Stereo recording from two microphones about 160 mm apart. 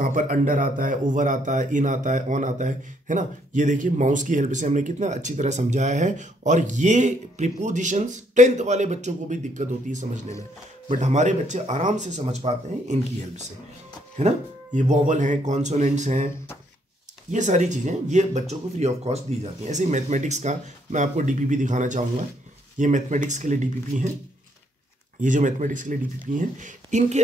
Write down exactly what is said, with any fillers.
यहाँ पर अंडर आता है, ओवर आता है, इन आता है, ऑन आता है, है ना। ये देखिए माउस की हेल्प से हमने कितना अच्छी तरह समझाया है। और ये प्रीपोजिशंस टेंथ वाले बच्चों को भी दिक्कत होती है समझने में, बट हमारे बच्चे आराम से समझ पाते हैं इनकी हेल्प से, है ना। ये वॉवल हैं, कॉन्सोनेंट्स हैं, ये सारी चीज़ें ये बच्चों को फ्री ऑफ कॉस्ट दी जाती हैं। ऐसे ही मैथमेटिक्स का मैं आपको डीपीपी दिखाना चाहूँगा। ये मैथमेटिक्स के लिए डीपीपी है, ये जो मैथमेटिक्स के लिए डीपीपी हैं, इनके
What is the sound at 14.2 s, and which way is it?
Speech, 50° right (ahead or behind).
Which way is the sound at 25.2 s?
55° right (ahead or behind).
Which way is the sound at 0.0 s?
55° right (ahead or behind).